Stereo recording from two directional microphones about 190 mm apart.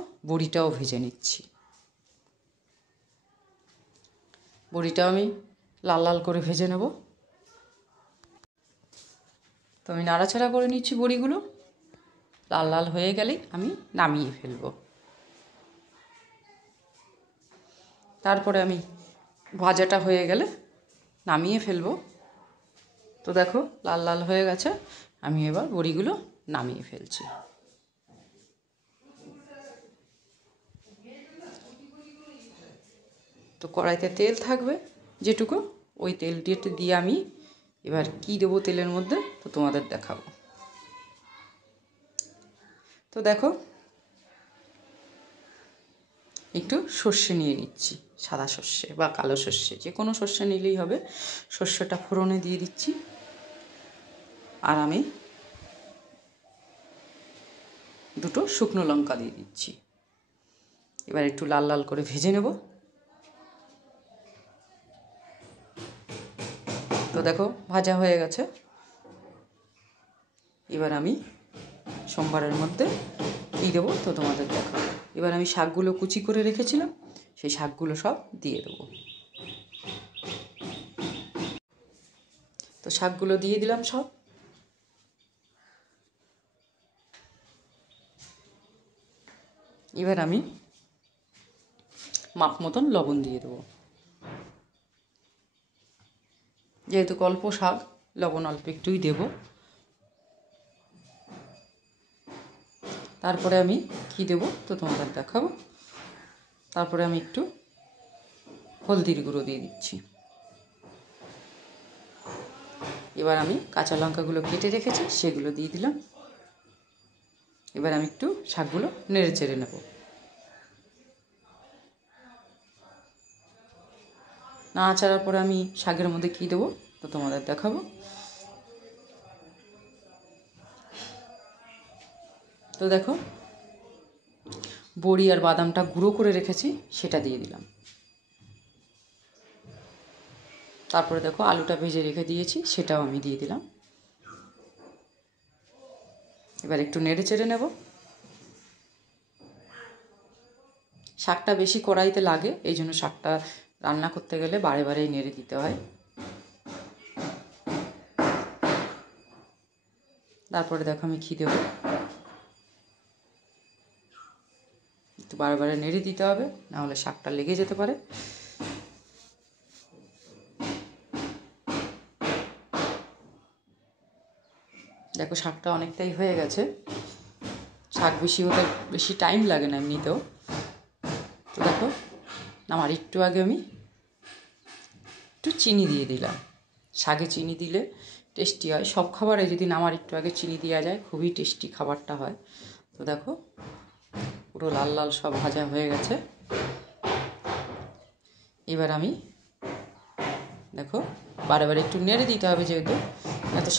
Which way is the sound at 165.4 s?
15° right (ahead or behind).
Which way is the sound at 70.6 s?
15° right (ahead or behind).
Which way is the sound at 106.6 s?
15° right (ahead or behind).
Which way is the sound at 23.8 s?
5° right (ahead or behind).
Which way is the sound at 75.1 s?
10° right (ahead or behind).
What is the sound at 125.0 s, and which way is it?
Speech, 10° right (ahead or behind).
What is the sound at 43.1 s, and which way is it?
Speech, 10° right (ahead or behind).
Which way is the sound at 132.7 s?
15° right (ahead or behind).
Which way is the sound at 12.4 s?
Centre (ahead or behind).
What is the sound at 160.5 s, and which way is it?
Speech, 15° right (ahead or behind).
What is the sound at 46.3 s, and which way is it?
Speech, 10° right (ahead or behind).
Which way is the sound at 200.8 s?
15° right (ahead or behind).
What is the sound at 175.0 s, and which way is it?
Speech, 20° right (ahead or behind).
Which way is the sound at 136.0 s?
10° right (ahead or behind).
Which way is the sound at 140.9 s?
15° right (ahead or behind).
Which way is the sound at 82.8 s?
15° right (ahead or behind).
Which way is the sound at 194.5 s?
15° right (ahead or behind).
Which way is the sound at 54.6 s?
10° right (ahead or behind).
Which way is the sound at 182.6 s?
15° right (ahead or behind).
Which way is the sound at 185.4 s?
10° right (ahead or behind).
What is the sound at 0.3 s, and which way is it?
A woman's voice, 5° right (ahead or behind).